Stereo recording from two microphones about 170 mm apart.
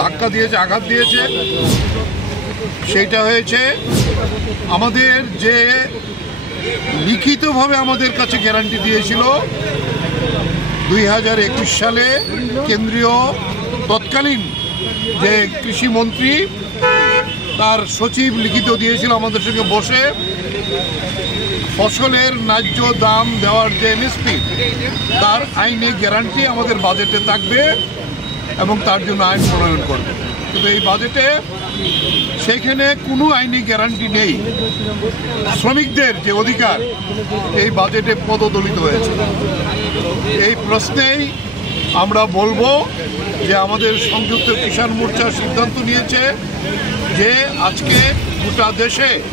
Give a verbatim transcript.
ধাক্কা দিয়েছে, আঘাত দিয়েছে, সেইটা হয়েছে আমাদের যে লিখিতভাবে আমাদের কাছে গ্যারান্টি দিয়েছিল দুই হাজার একুশ সালে কেন্দ্রীয় তৎকালীন যে কৃষিমন্ত্রী তার সচিব লিখিত দিয়েছিল আমাদের সঙ্গে বসে ফসলের ন্যায্য দাম দেওয়ার যে এমএসপি তার আইনি গ্যারান্টি আমাদের বাজেটে থাকবে এবং তার জন্য আইন প্রণয়ন করবে। কিন্তু এই বাজেটে সেখানে কোনো আইনি গ্যারান্টি নেই। শ্রমিকদের যে অধিকার এই বাজেটে পদদলিত হয়েছে। এই প্রশ্নেই আমরা বলবো যে আমাদের সংযুক্ত কিষাণ মোর্চা সিদ্ধান্ত নিয়েছে যে আজকে গোটা দেশে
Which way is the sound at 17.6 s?
35° left (ahead or behind).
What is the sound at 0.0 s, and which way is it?
Speech, 30° left (ahead or behind).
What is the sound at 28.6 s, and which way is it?
Speech, 35° left (ahead or behind).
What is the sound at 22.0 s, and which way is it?
Speech, 30° left (ahead or behind).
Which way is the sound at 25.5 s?
35° left (ahead or behind).